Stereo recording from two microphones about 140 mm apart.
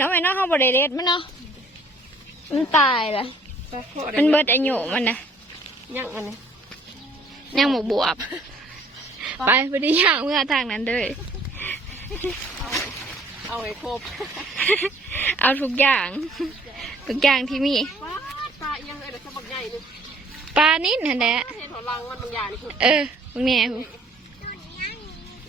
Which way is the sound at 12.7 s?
10° left (ahead or behind).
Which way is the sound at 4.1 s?
10° left (ahead or behind).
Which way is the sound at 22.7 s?
5° right (ahead or behind).